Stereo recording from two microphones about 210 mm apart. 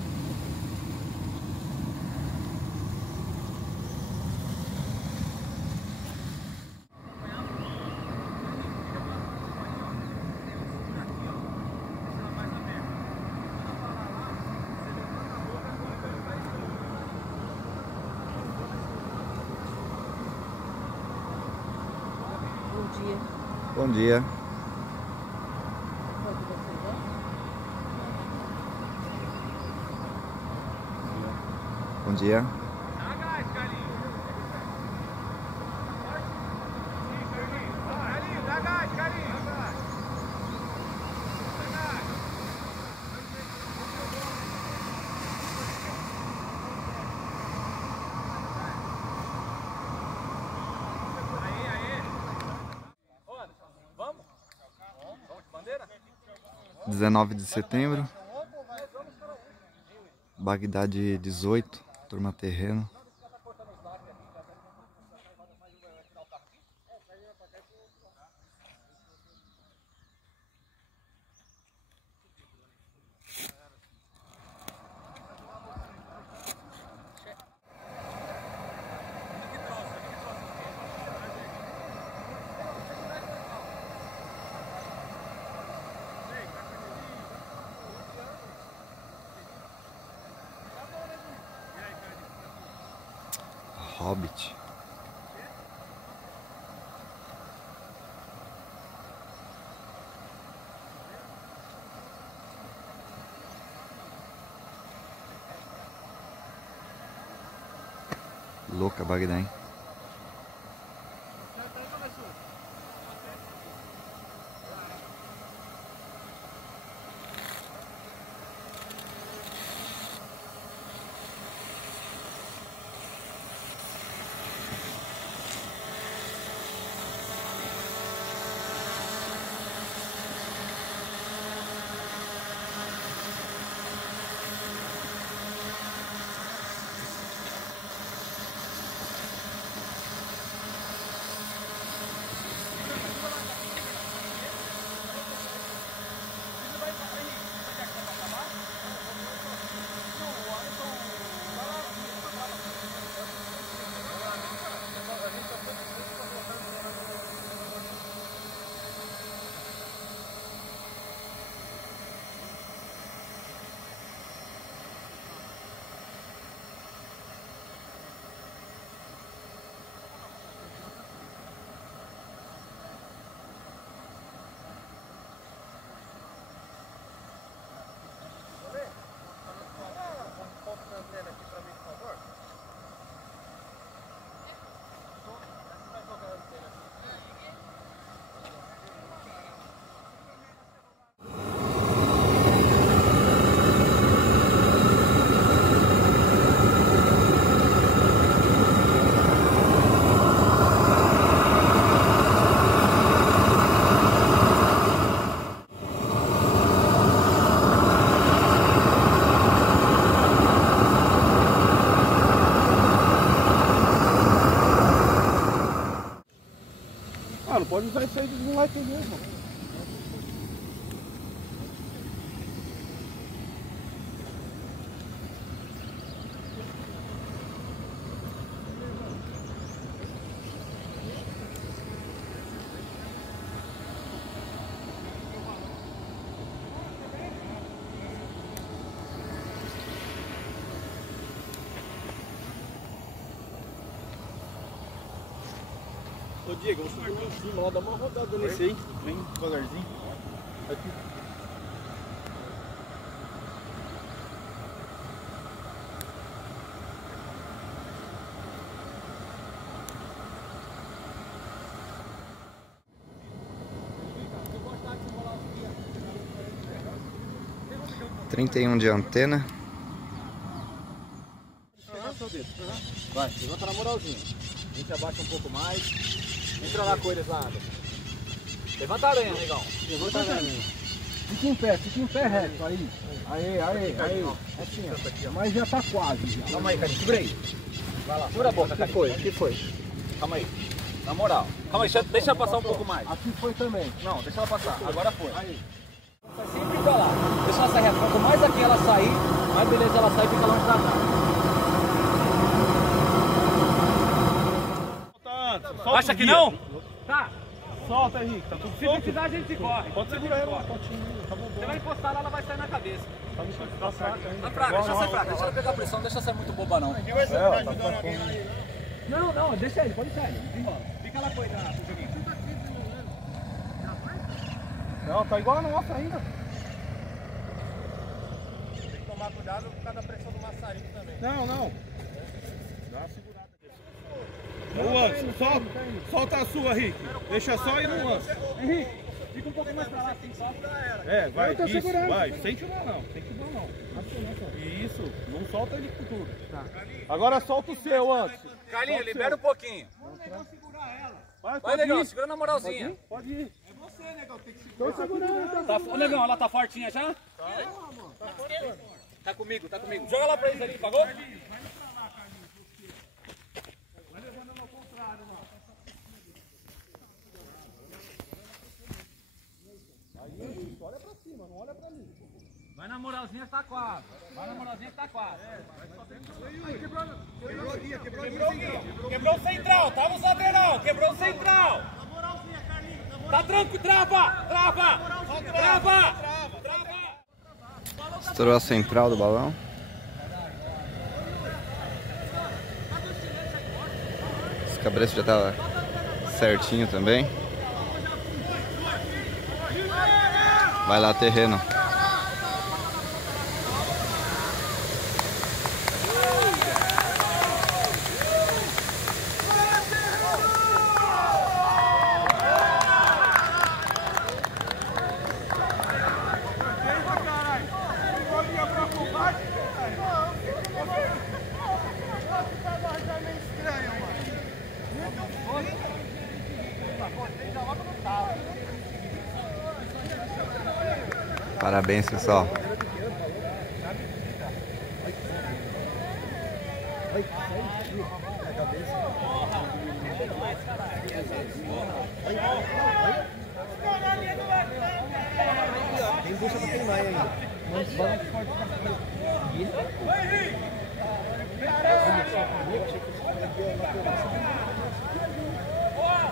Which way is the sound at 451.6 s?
45° right (ahead or behind).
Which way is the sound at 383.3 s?
35° right (ahead or behind).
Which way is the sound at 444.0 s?
40° right (ahead or behind).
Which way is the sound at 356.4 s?
35° left (ahead or behind).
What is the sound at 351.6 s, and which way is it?
A man's voice, centre (ahead or behind).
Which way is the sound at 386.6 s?
35° right (ahead or behind).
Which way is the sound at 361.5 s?
50° left (ahead or behind).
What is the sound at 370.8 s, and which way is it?
Snake, 30° left (ahead or behind).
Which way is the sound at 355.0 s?
25° left (ahead or behind).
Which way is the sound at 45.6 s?
Centre (ahead or behind).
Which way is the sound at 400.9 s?
5° right (ahead or behind).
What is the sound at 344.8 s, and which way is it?
Speech, 60° right (ahead or behind).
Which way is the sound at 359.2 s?
50° right (ahead or behind).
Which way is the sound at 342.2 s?
60° right (ahead or behind).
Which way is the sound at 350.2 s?
30° right (ahead or behind).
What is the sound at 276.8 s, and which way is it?
Speech, 20° right (ahead or behind).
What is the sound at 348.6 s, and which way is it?
A man's voice, 5° right (ahead or behind).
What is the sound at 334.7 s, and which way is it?
Speech, 50° right (ahead or behind).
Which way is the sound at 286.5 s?
35° right (ahead or behind).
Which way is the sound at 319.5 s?
60° left (ahead or behind).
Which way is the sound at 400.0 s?
60° right (ahead or behind).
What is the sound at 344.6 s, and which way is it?
Speech, 40° right (ahead or behind).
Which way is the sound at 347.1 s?
20° right (ahead or behind).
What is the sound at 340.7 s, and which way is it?
Speech, 60° right (ahead or behind).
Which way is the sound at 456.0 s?
40° right (ahead or behind).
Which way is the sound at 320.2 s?
40° left (ahead or behind).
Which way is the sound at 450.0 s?
50° right (ahead or behind).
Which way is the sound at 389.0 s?
15° right (ahead or behind).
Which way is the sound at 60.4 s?
Centre (ahead or behind).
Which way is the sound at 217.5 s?
20° right (ahead or behind).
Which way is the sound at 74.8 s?
Centre (ahead or behind).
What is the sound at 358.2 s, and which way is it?
Speech, 50° left (ahead or behind).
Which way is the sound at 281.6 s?
10° right (ahead or behind).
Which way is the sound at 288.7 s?
10° right (ahead or behind).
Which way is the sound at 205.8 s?
30° left (ahead or behind).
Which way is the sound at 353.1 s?
15° right (ahead or behind).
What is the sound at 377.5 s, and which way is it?
Speech, centre (ahead or behind).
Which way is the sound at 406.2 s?
30° left (ahead or behind).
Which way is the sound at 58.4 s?
20° right (ahead or behind).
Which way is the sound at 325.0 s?
Centre (ahead or behind).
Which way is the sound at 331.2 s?
55° right (ahead or behind).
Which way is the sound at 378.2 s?
40° right (ahead or behind).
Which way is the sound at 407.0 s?
5° left (ahead or behind).